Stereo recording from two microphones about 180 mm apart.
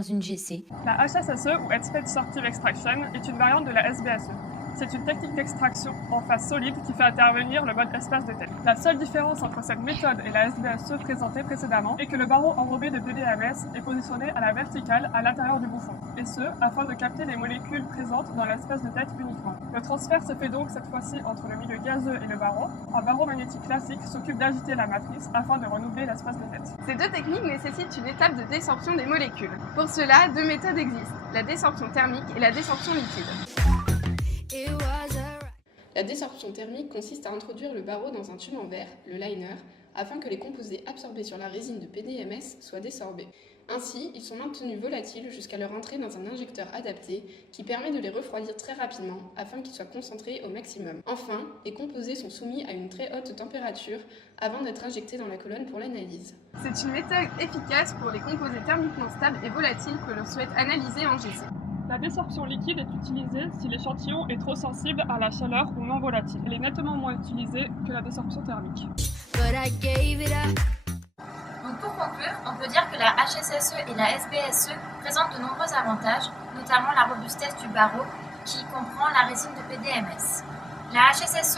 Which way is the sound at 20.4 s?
60° left (ahead or behind).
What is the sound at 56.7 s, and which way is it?
Speech, 60° left (ahead or behind).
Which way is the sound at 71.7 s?
Centre (ahead or behind).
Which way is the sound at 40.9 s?
30° left (ahead or behind).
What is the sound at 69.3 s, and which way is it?
A woman's voice, centre (ahead or behind).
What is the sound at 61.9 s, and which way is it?
Speech, 25° right (ahead or behind).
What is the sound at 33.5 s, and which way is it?
Music, centre (ahead or behind).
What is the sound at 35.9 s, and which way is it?
A woman's voice, 25° left (ahead or behind).